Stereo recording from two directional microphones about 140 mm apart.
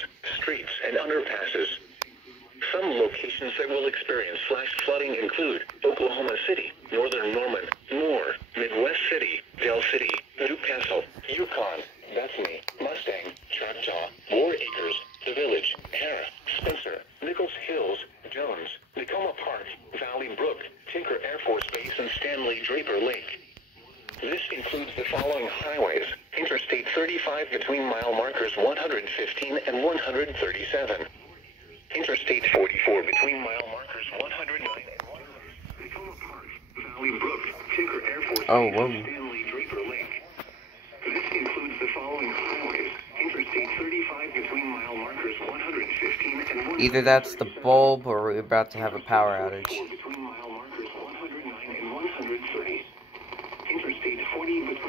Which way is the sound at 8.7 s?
60° right (ahead or behind).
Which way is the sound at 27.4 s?
90° left.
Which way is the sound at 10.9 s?
45° right (ahead or behind).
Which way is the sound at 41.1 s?
10° right (ahead or behind).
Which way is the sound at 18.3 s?
90° left.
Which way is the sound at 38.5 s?
Centre (ahead or behind).